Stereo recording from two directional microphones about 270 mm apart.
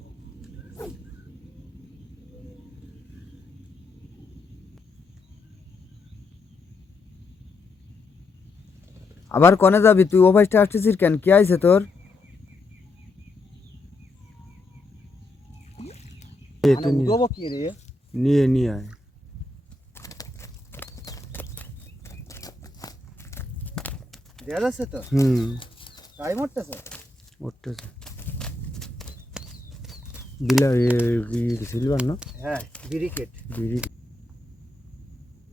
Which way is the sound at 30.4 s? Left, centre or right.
Centre.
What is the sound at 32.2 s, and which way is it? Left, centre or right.
Speech, centre.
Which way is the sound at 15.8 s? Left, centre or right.
Left.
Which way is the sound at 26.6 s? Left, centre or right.
Centre.